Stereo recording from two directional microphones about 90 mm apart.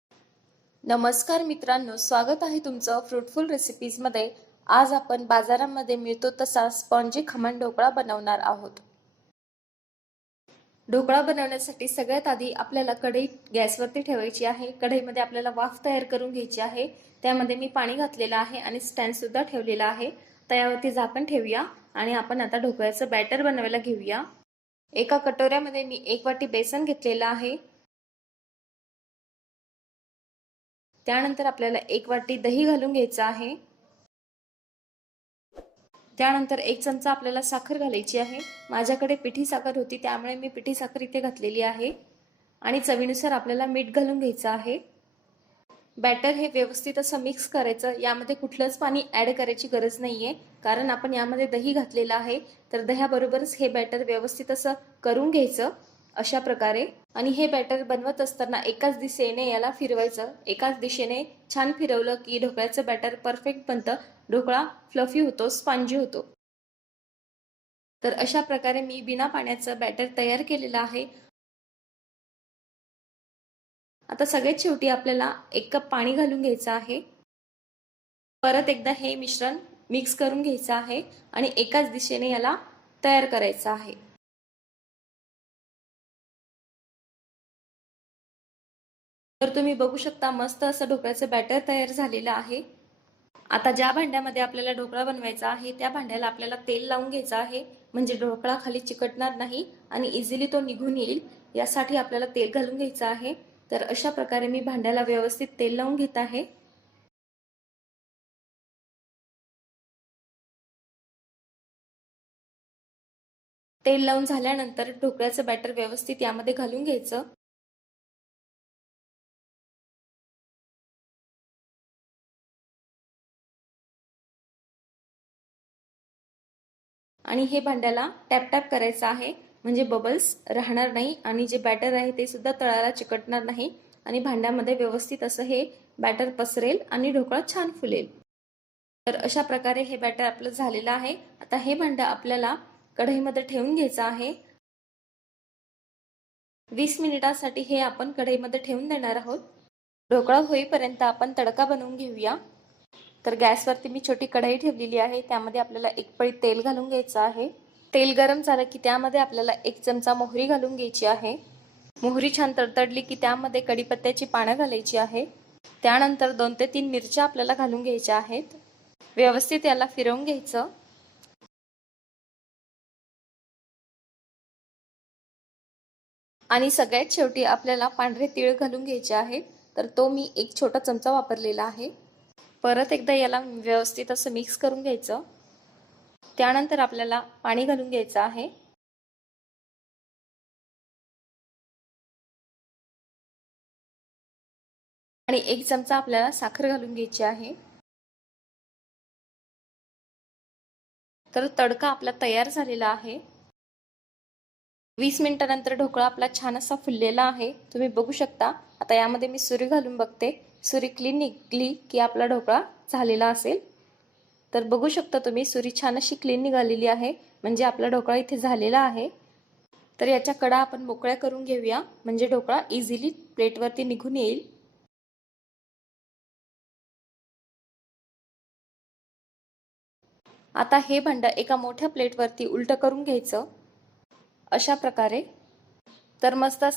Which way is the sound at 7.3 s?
30° left (ahead or behind).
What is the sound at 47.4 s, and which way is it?
A woman's voice, 35° right (ahead or behind).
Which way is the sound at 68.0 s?
40° right (ahead or behind).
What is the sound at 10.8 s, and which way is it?
A woman's voice, 25° right (ahead or behind).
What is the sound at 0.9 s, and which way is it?
A woman's voice, centre (ahead or behind).